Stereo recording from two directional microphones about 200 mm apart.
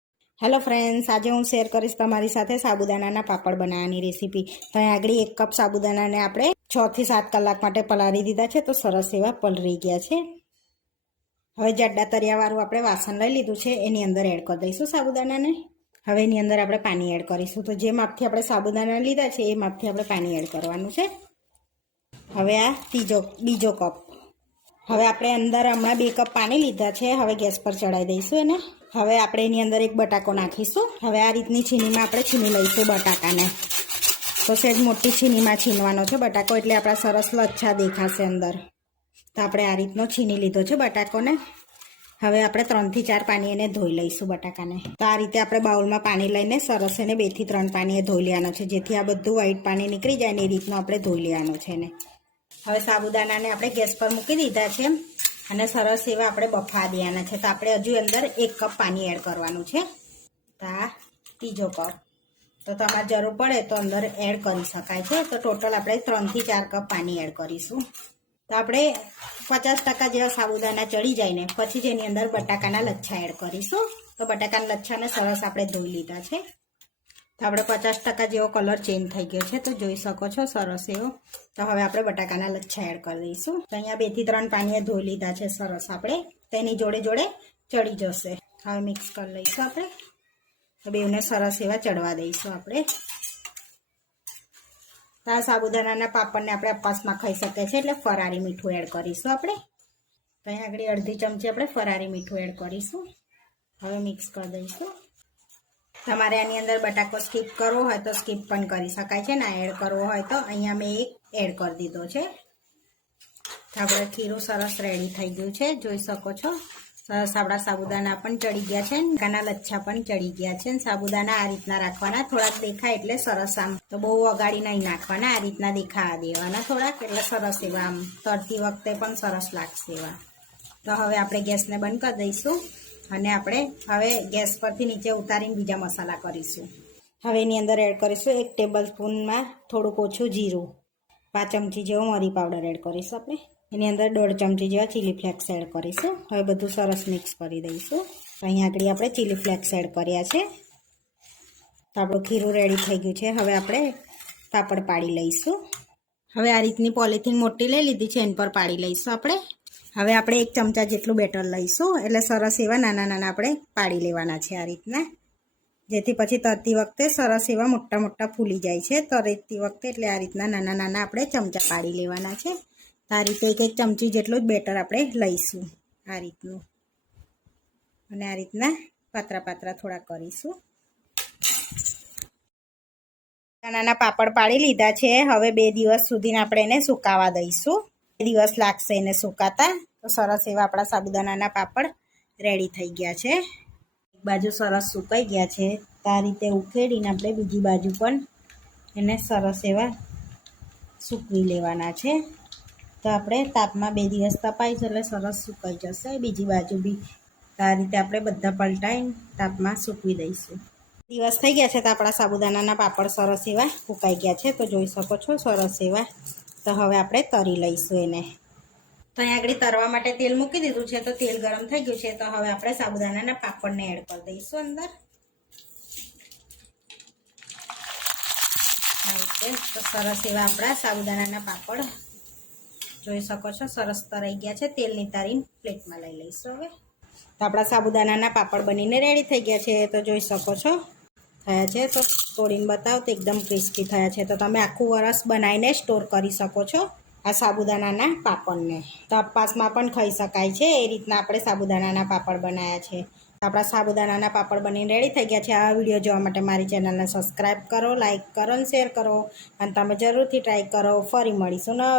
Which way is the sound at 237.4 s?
35° left (ahead or behind).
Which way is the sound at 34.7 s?
50° left (ahead or behind).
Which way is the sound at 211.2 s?
40° left (ahead or behind).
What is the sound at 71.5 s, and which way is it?
Speech, 35° left (ahead or behind).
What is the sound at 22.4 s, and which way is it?
A woman's voice, 40° left (ahead or behind).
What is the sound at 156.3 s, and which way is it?
Speech, 15° left (ahead or behind).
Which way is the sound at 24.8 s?
30° left (ahead or behind).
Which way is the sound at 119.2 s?
50° left (ahead or behind).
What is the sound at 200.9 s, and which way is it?
Speech, 5° left (ahead or behind).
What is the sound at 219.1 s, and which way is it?
A woman's voice, 40° left (ahead or behind).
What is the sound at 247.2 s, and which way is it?
A woman's voice, 35° left (ahead or behind).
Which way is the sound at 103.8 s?
35° left (ahead or behind).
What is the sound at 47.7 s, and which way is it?
A woman's voice, 40° left (ahead or behind).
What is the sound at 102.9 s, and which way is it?
Speech, 25° left (ahead or behind).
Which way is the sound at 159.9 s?
5° left (ahead or behind).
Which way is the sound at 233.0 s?
45° left (ahead or behind).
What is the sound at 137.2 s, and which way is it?
Speech, 25° left (ahead or behind).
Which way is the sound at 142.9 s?
30° left (ahead or behind).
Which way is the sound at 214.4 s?
45° left (ahead or behind).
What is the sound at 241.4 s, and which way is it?
A woman's voice, 50° left (ahead or behind).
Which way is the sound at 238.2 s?
50° left (ahead or behind).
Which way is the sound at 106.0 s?
45° left (ahead or behind).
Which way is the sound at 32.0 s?
55° left (ahead or behind).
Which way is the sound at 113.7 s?
50° left (ahead or behind).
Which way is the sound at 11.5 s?
35° left (ahead or behind).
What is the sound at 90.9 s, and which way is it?
Speech, 40° left (ahead or behind).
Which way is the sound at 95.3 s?
30° left (ahead or behind).